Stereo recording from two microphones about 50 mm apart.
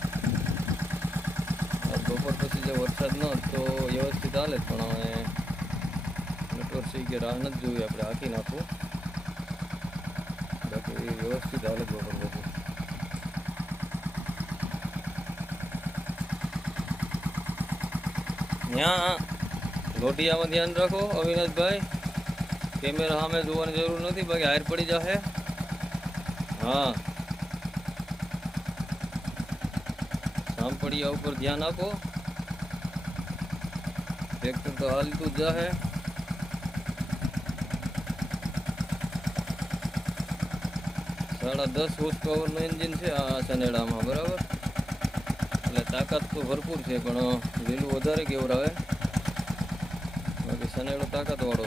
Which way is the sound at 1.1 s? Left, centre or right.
Right.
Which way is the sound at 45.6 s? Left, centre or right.
Centre.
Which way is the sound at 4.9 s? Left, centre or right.
Centre.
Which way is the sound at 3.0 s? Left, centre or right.
Right.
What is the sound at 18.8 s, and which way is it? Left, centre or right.
Speech, centre.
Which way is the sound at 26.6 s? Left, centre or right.
Centre.